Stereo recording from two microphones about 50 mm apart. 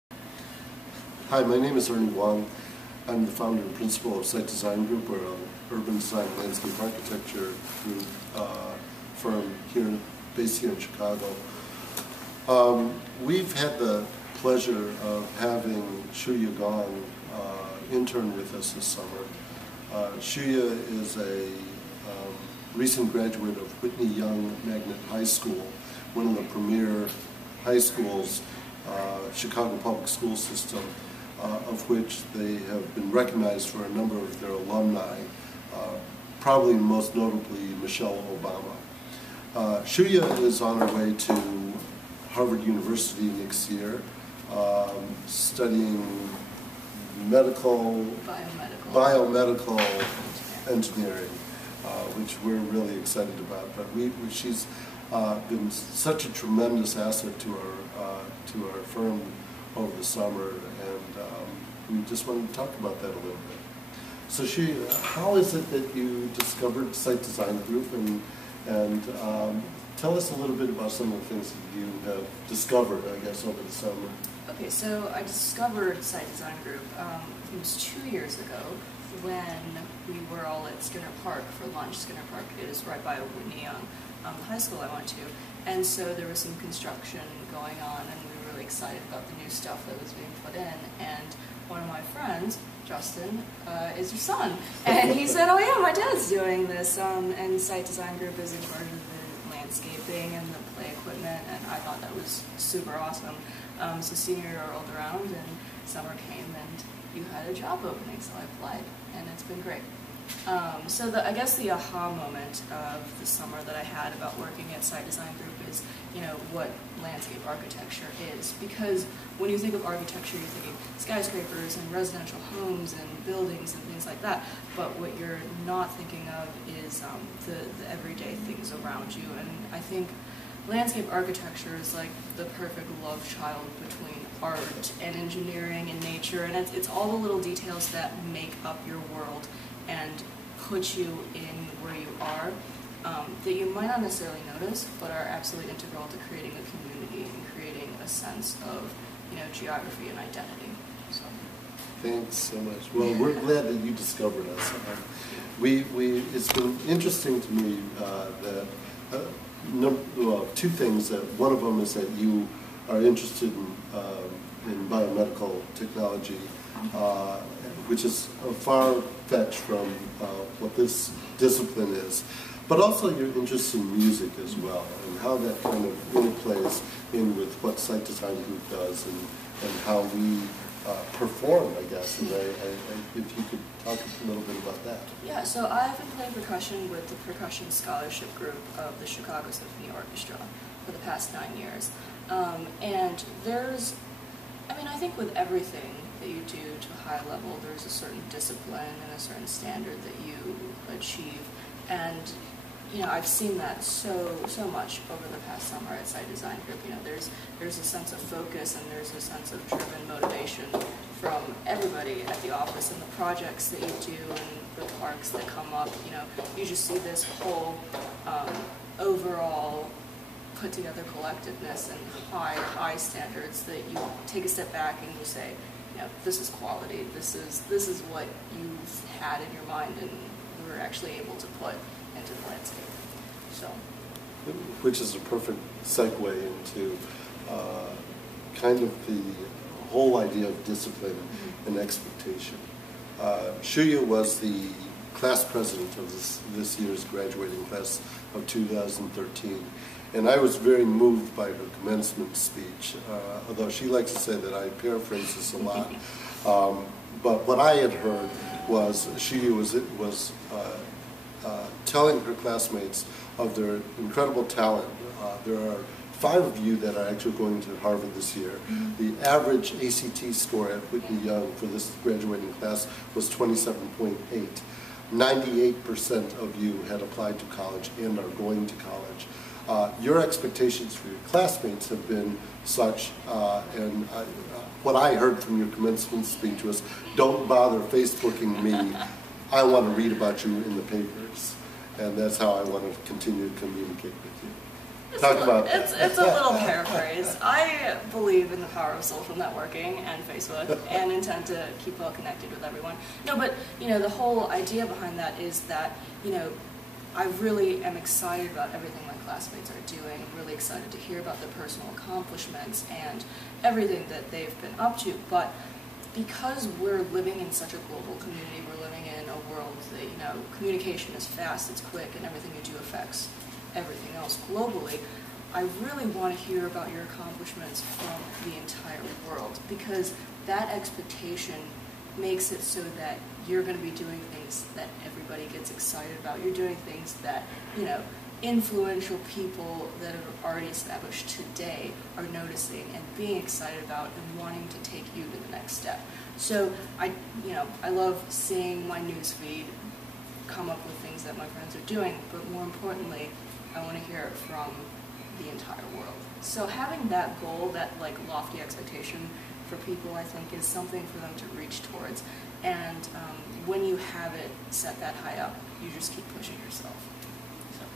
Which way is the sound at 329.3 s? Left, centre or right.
Centre.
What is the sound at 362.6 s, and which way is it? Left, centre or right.
Speech, centre.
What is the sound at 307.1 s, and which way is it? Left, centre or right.
Speech, centre.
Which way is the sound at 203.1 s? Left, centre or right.
Centre.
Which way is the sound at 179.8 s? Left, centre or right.
Centre.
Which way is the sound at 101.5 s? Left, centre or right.
Centre.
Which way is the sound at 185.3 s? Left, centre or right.
Centre.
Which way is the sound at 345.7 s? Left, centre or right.
Centre.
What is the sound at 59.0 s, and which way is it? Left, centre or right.
A man's voice, centre.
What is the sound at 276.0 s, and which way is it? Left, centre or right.
A man's voice, centre.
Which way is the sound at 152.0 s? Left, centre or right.
Centre.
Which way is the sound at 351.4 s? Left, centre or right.
Centre.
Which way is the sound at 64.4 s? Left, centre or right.
Centre.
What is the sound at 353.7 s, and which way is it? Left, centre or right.
Speech, centre.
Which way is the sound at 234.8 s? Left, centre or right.
Centre.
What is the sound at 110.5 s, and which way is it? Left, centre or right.
A woman's voice, centre.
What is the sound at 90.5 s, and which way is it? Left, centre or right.
A woman's voice, centre.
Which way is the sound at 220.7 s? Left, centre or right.
Centre.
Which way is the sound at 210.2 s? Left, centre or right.
Right.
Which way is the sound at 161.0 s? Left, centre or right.
Centre.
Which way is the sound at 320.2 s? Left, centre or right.
Centre.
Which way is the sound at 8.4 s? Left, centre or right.
Centre.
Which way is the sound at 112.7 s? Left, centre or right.
Centre.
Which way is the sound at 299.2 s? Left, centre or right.
Centre.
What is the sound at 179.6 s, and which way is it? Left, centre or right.
Speech, left.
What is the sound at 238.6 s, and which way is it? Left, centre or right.
Speech, centre.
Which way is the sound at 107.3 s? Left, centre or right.
Centre.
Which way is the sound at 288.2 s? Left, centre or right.
Centre.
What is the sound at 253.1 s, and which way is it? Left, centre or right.
Speech, centre.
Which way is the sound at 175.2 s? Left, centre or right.
Centre.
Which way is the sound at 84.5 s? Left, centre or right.
Centre.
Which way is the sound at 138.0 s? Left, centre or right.
Centre.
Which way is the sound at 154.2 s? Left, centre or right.
Centre.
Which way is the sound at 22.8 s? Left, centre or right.
Centre.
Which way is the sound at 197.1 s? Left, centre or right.
Centre.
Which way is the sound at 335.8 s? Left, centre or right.
Centre.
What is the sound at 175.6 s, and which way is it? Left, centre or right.
Speech, left.